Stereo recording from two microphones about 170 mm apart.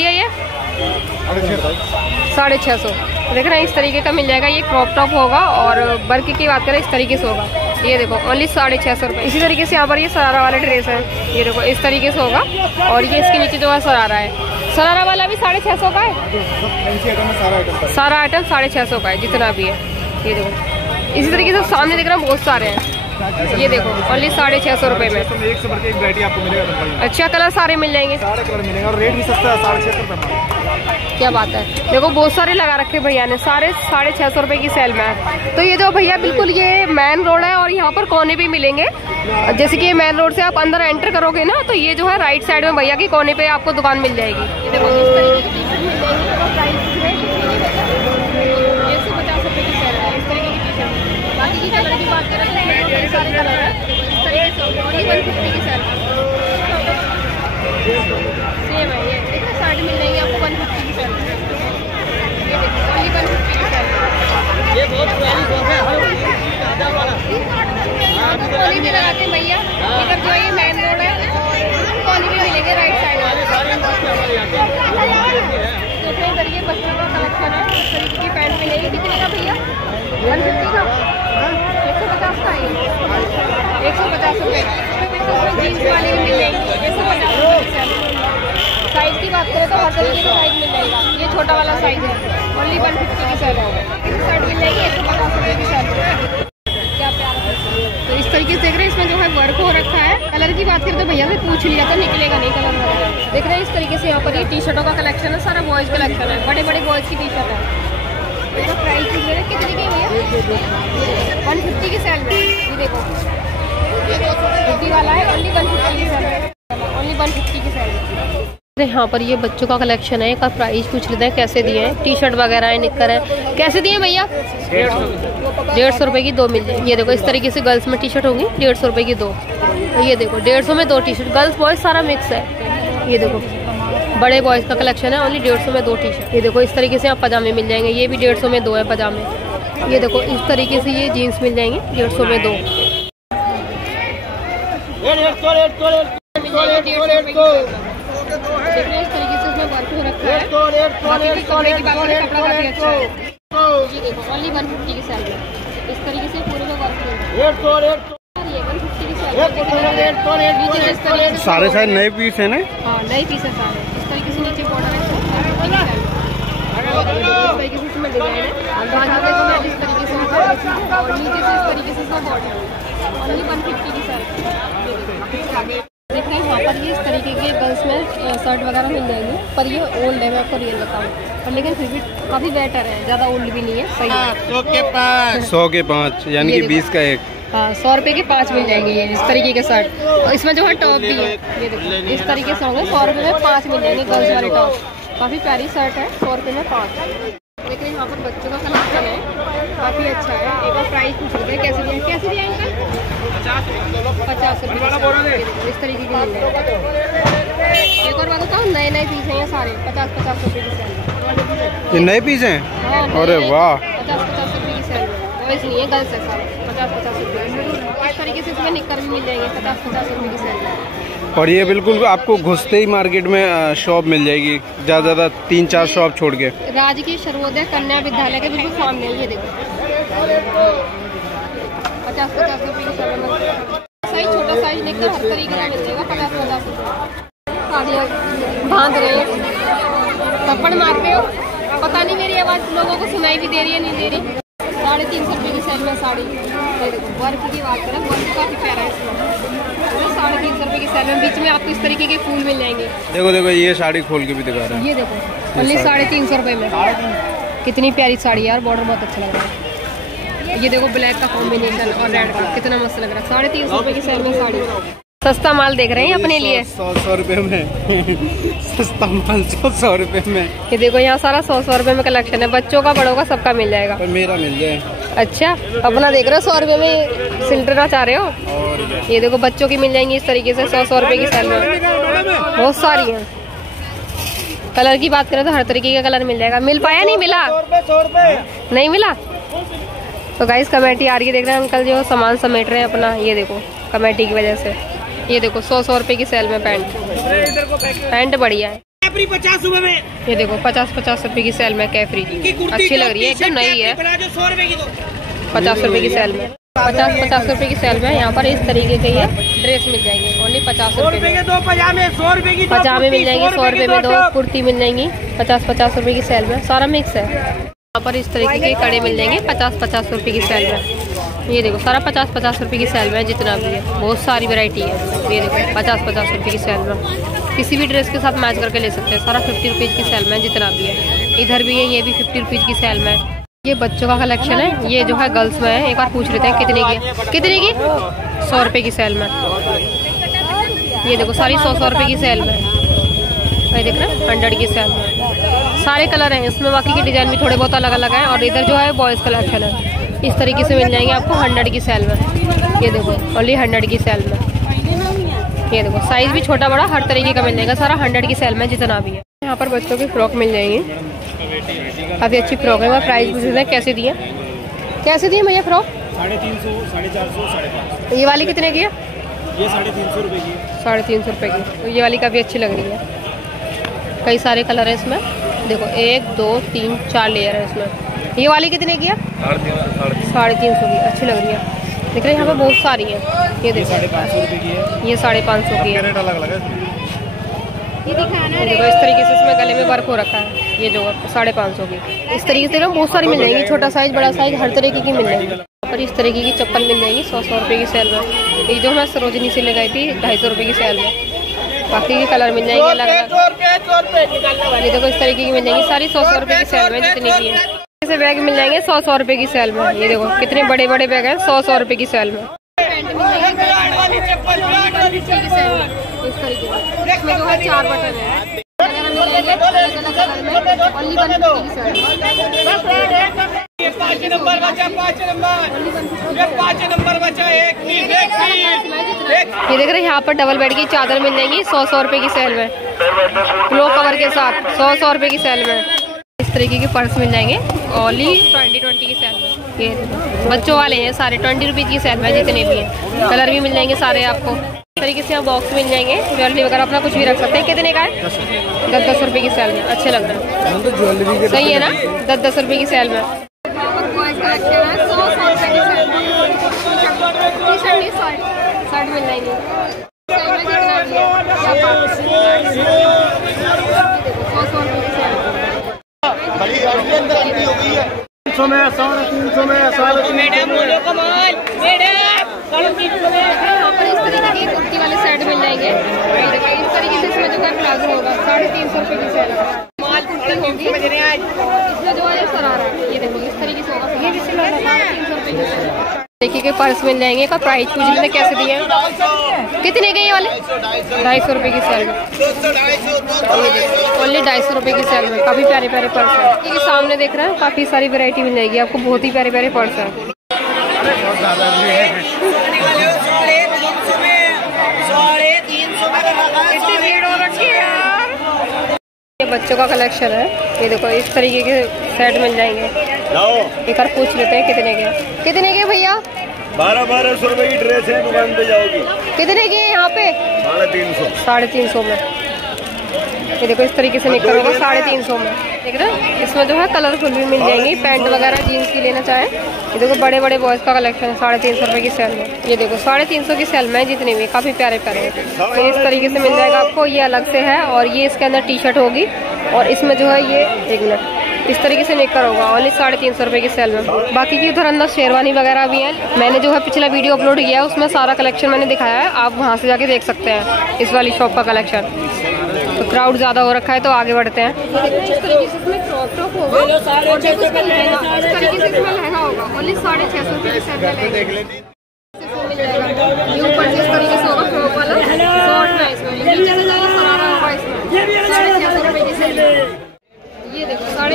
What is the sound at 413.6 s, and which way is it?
A man's voice, 45° right (ahead or behind).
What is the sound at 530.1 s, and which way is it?
A woman's voice, 10° right (ahead or behind).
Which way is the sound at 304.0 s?
80° right.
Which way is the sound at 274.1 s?
65° right (ahead or behind).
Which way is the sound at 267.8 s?
30° right (ahead or behind).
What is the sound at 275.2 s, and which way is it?
Speech, 5° right (ahead or behind).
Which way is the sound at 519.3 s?
15° right (ahead or behind).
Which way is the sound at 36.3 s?
25° right (ahead or behind).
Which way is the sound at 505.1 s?
55° right (ahead or behind).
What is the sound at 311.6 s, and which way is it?
Speech, 25° right (ahead or behind).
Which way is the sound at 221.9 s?
5° left (ahead or behind).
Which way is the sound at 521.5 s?
15° right (ahead or behind).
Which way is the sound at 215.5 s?
55° right (ahead or behind).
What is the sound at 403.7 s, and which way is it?
Speech, 85° right.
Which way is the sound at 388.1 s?
45° right (ahead or behind).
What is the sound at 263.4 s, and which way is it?
Speech, 45° right (ahead or behind).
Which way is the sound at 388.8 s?
Centre (ahead or behind).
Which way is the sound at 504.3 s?
70° right (ahead or behind).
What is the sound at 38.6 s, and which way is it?
A woman's voice, 10° right (ahead or behind).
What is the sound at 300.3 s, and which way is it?
Speech, centre (ahead or behind).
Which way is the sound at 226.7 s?
50° right (ahead or behind).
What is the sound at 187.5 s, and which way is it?
A woman's voice, 45° right (ahead or behind).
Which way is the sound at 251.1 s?
50° right (ahead or behind).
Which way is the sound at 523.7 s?
10° right (ahead or behind).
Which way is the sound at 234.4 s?
40° right (ahead or behind).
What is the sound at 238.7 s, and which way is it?
Speech, 25° right (ahead or behind).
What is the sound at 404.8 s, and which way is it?
A woman's voice, 5° right (ahead or behind).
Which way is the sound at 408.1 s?
10° right (ahead or behind).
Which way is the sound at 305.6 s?
5° right (ahead or behind).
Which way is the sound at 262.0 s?
70° right (ahead or behind).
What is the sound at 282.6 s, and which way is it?
Speech, 15° right (ahead or behind).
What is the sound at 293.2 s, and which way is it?
A woman's voice, 10° right (ahead or behind).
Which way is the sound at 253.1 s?
5° right (ahead or behind).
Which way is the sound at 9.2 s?
15° right (ahead or behind).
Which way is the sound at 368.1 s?
15° right (ahead or behind).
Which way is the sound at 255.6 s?
65° right (ahead or behind).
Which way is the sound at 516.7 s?
35° right (ahead or behind).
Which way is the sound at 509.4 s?
15° right (ahead or behind).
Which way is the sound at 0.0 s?
5° right (ahead or behind).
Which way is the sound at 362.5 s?
5° right (ahead or behind).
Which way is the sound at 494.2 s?
Centre (ahead or behind).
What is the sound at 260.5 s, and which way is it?
Speech, 90° right.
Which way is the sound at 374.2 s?
Centre (ahead or behind).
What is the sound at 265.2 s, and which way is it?
Speech, 5° right (ahead or behind).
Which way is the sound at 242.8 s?
35° right (ahead or behind).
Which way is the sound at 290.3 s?
15° right (ahead or behind).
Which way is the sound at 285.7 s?
Centre (ahead or behind).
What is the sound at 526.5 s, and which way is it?
A woman's voice, 10° right (ahead or behind).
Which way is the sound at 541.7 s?
10° right (ahead or behind).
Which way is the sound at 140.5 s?
5° left (ahead or behind).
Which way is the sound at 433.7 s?
Centre (ahead or behind).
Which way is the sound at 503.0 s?
70° right (ahead or behind).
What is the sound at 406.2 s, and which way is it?
Speech, 70° right (ahead or behind).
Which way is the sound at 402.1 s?
Centre (ahead or behind).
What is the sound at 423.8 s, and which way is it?
Speech, 40° right (ahead or behind).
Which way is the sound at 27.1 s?
5° right (ahead or behind).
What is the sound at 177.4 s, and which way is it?
Speech, 40° right (ahead or behind).